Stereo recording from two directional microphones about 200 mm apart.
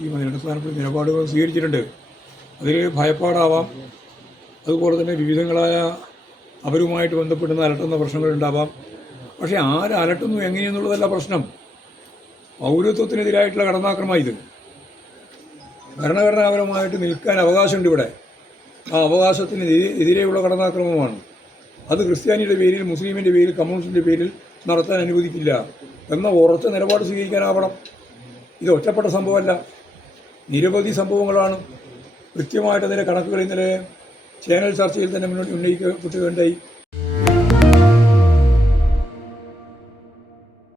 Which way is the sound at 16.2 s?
10° left (ahead or behind).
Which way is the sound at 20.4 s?
5° left (ahead or behind).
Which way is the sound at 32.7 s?
10° left (ahead or behind).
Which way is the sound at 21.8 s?
15° left (ahead or behind).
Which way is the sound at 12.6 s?
15° left (ahead or behind).